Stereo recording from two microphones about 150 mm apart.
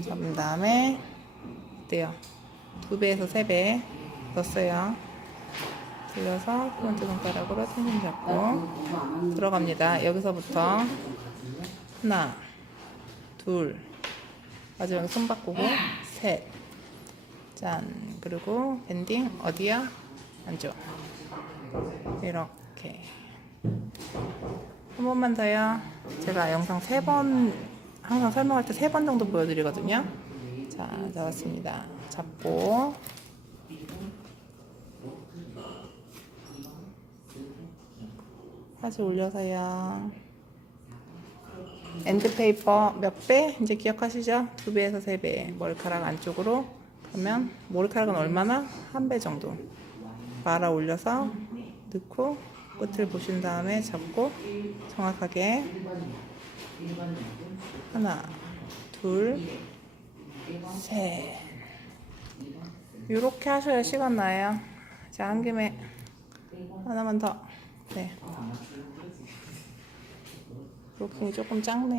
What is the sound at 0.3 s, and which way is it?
Speech, 20° right (ahead or behind).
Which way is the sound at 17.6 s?
30° right (ahead or behind).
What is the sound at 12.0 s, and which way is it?
Speech, 30° right (ahead or behind).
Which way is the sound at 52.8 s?
25° right (ahead or behind).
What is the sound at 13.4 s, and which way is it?
Speech, 30° right (ahead or behind).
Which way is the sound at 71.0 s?
35° right (ahead or behind).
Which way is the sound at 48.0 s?
25° right (ahead or behind).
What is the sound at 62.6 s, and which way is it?
A woman's voice, 20° right (ahead or behind).